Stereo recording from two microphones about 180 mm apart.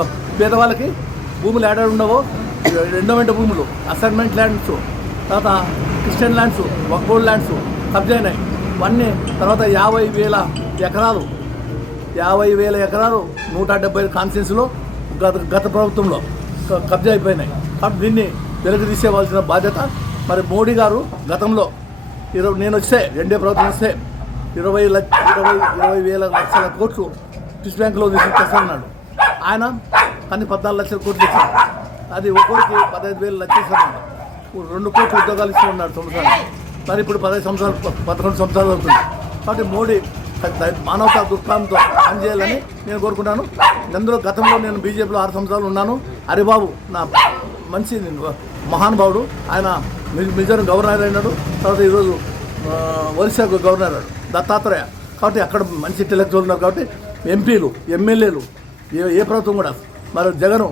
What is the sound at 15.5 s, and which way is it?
Speech, 10° right (ahead or behind).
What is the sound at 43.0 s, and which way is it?
A man's voice, centre (ahead or behind).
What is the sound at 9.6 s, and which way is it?
A man's voice, 30° right (ahead or behind).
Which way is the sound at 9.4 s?
10° right (ahead or behind).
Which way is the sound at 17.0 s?
30° right (ahead or behind).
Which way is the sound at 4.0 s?
30° right (ahead or behind).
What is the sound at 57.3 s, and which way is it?
Speech, 30° right (ahead or behind).